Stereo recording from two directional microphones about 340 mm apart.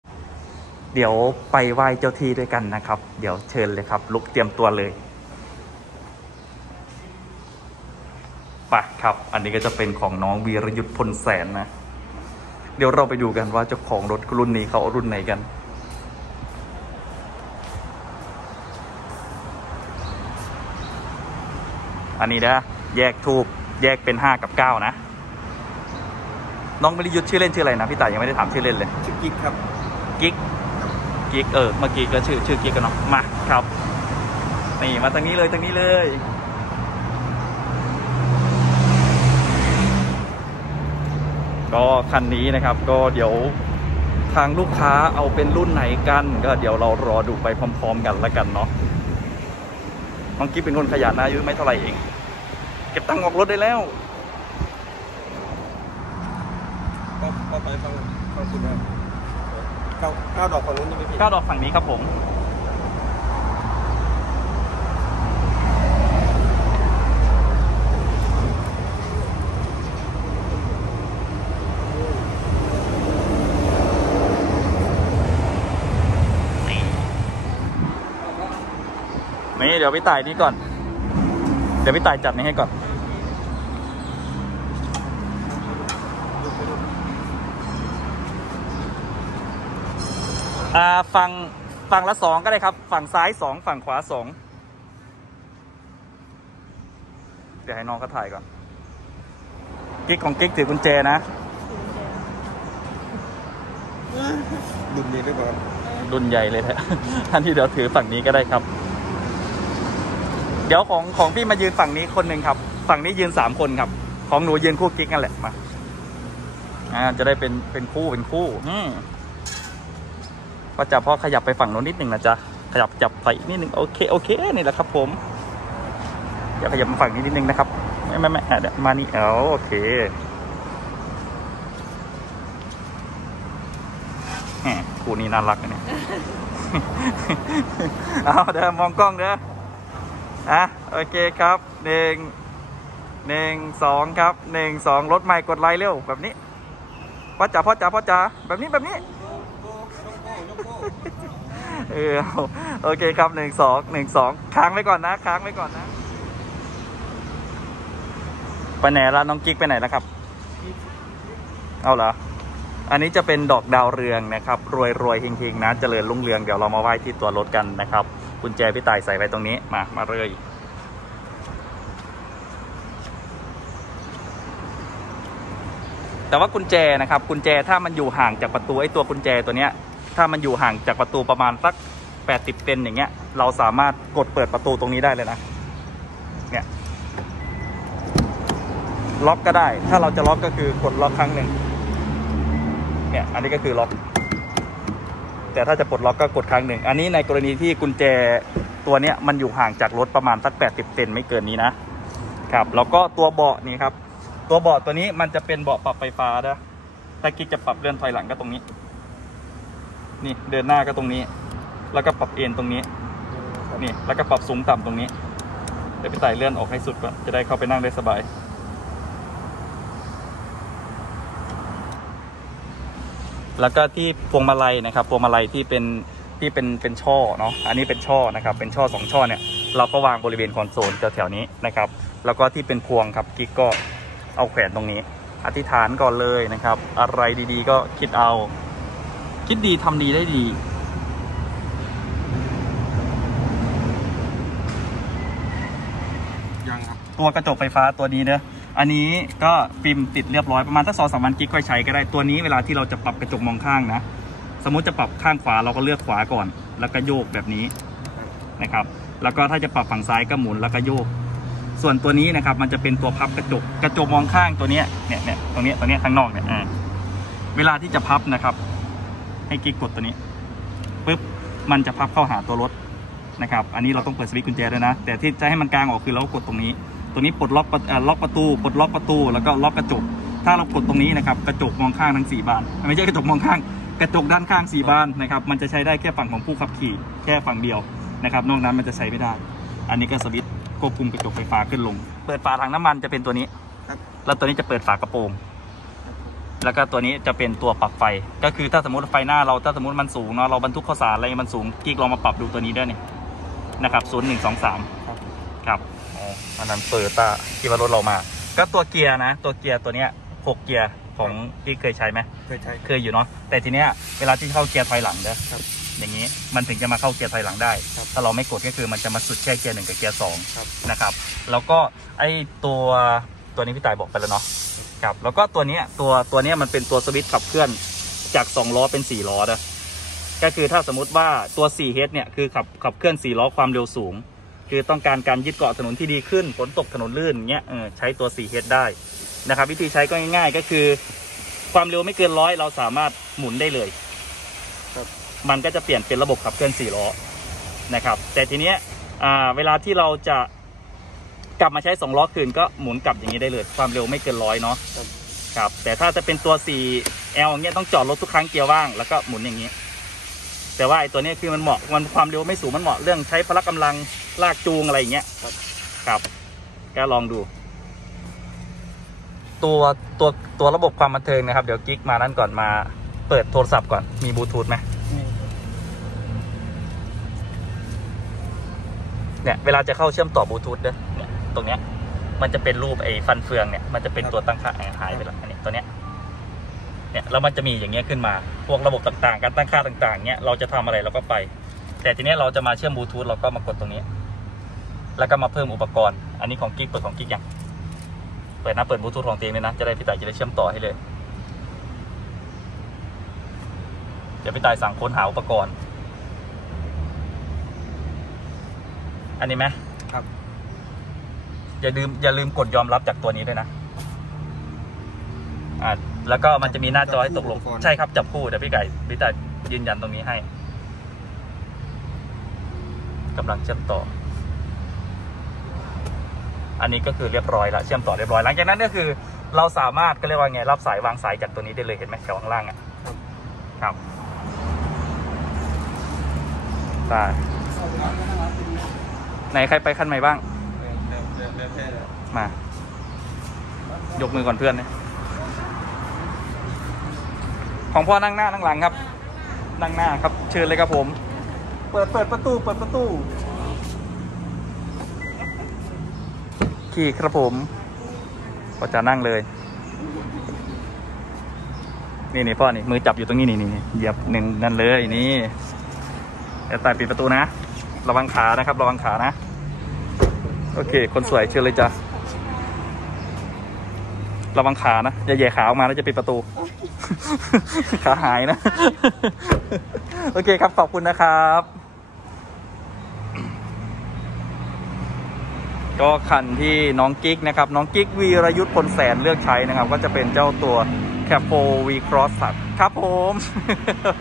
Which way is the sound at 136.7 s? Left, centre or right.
Centre.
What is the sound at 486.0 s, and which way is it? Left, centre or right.
Speech, centre.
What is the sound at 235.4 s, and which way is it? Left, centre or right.
Speech, centre.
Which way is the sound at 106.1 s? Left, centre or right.
Centre.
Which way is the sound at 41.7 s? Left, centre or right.
Centre.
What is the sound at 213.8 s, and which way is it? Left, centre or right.
Speech, centre.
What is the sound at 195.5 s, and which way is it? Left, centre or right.
Speech, centre.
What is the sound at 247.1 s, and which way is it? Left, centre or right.
Speech, centre.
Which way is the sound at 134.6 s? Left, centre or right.
Centre.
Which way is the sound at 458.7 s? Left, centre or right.
Centre.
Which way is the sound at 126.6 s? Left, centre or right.
Centre.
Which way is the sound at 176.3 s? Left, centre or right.
Centre.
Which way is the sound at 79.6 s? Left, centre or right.
Centre.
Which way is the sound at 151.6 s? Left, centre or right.
Centre.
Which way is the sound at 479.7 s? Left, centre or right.
Centre.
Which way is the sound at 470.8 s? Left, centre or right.
Centre.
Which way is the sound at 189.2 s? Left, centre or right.
Centre.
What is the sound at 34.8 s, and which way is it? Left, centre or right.
Speech, centre.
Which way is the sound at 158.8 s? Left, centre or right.
Centre.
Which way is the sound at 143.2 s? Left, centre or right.
Centre.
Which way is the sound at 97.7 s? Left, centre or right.
Centre.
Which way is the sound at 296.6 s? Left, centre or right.
Centre.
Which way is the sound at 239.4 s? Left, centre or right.
Centre.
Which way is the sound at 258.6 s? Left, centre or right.
Centre.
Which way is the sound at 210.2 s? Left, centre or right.
Centre.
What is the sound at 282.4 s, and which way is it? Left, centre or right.
A man's voice, centre.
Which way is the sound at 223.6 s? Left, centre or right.
Centre.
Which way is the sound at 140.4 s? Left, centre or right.
Centre.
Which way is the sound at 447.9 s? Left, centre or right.
Centre.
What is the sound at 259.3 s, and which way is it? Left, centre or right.
Speech, centre.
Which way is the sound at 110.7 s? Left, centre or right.
Centre.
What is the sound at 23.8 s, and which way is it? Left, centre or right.
Speech, centre.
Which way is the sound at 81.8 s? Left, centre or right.
Centre.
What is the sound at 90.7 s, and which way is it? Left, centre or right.
A woman's voice, centre.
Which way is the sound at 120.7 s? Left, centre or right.
Centre.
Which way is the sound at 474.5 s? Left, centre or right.
Centre.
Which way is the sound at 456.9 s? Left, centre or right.
Centre.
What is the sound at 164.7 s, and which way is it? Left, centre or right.
Speech, centre.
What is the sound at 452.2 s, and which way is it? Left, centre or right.
Speech, centre.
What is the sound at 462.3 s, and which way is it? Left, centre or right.
Speech, centre.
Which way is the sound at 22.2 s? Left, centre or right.
Centre.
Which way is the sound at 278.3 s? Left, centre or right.
Left.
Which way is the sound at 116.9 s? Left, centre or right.
Centre.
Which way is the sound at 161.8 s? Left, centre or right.
Centre.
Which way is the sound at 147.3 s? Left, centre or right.
Centre.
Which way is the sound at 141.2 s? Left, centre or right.
Centre.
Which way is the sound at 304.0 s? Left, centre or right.
Centre.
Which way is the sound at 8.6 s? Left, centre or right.
Centre.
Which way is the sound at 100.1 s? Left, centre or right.
Centre.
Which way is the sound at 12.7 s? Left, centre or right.
Centre.